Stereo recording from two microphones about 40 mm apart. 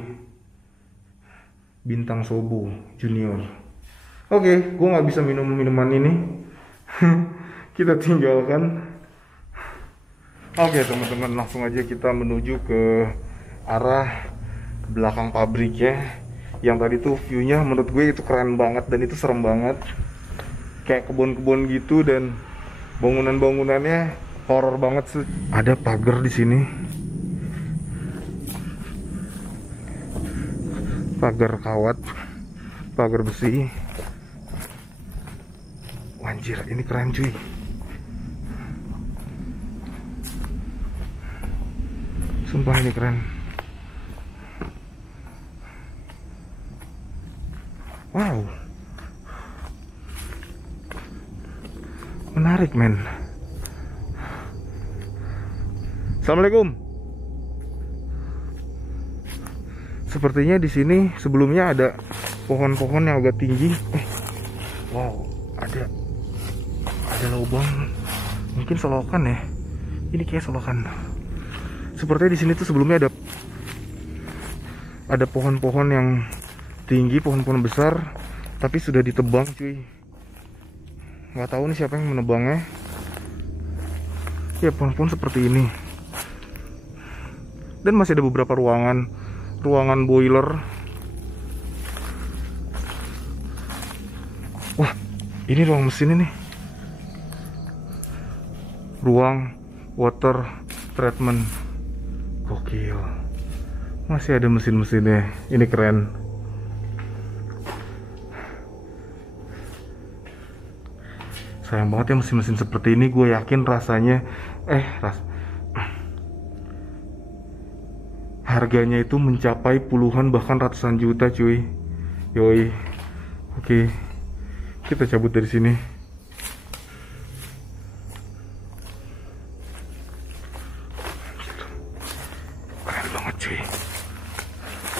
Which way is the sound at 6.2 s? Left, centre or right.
Centre.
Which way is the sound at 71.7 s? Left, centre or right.
Centre.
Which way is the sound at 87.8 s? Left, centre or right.
Centre.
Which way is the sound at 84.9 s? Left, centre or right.
Centre.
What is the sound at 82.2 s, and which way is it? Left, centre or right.
Speech, centre.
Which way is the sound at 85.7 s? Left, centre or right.
Right.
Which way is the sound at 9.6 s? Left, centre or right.
Left.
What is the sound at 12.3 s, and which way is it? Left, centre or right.
Speech, centre.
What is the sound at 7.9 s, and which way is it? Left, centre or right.
A man's voice, centre.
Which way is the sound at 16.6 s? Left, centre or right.
Centre.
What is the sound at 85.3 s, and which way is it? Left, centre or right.
Speech, centre.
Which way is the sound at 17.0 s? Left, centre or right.
Centre.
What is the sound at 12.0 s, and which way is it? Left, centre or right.
Speech, centre.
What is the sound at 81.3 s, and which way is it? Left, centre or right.
Speech, centre.